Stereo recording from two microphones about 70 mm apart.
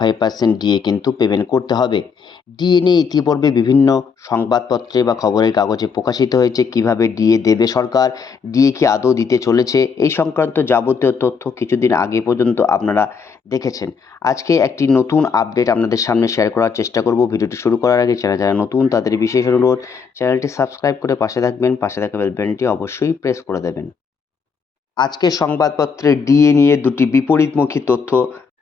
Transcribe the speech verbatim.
Five percent DA কিন্তু payment করতে হবে। ডিএ নিয়ে ইতিপূর্বে বিভিন্ন সংবাদপত্রে বা খবরের কাগজে প্রকাশিত হয়েছে কিভাবে ডিএ দেবে সরকার, ডিএ কি আদৌ দিতে চলেছে, এই সংক্রান্ত যাবতীয় তথ্য কিছুদিন আগে পর্যন্ত আপনারা দেখেছেন। আজকে একটি নতুন আপডেট আপনাদের সামনে শেয়ার করার চেষ্টা করব। ভিডিওটি শুরু করার আগে চ্যানেল যারা নতুন তাদের বিশেষ অনুরোধ চ্যানেলটি সাবস্ক্রাইব করে পাশে থাকবেন, পাশে থাকা বেল বাটনটি অবশ্যই প্রেস করে দেবেন। আজকের সংবাদপত্রে ডিএ নিয়ে দুটি বিপরীতমুখী তথ্য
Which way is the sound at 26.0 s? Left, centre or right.
Left.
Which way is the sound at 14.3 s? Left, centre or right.
Left.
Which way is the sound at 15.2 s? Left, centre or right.
Left.